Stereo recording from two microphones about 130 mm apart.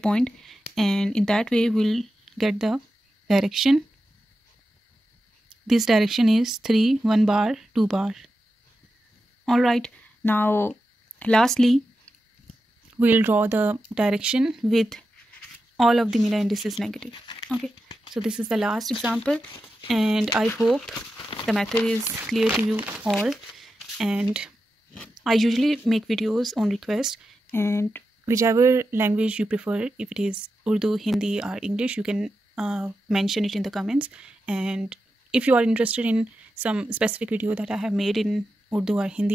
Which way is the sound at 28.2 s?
25° right (ahead or behind).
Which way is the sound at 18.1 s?
5° right (ahead or behind).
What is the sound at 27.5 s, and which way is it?
Speech, 20° left (ahead or behind).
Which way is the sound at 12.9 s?
15° right (ahead or behind).